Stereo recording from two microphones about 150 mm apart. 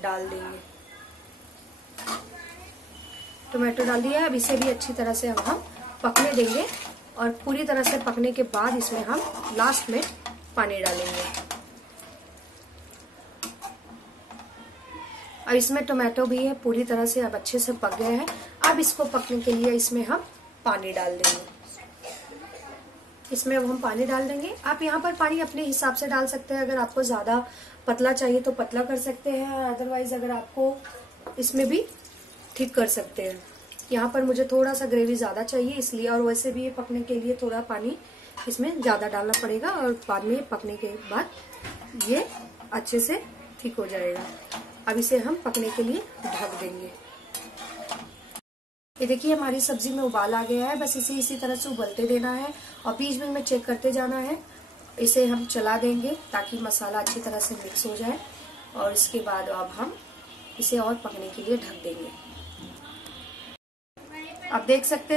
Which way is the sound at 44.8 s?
Centre (ahead or behind).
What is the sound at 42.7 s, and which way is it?
Speech, 20° left (ahead or behind).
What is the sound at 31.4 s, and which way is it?
A woman's voice, centre (ahead or behind).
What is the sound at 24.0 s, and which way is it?
A woman's voice, 5° right (ahead or behind).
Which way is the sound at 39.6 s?
5° left (ahead or behind).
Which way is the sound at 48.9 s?
10° left (ahead or behind).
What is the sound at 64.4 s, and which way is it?
Dishes, 5° left (ahead or behind).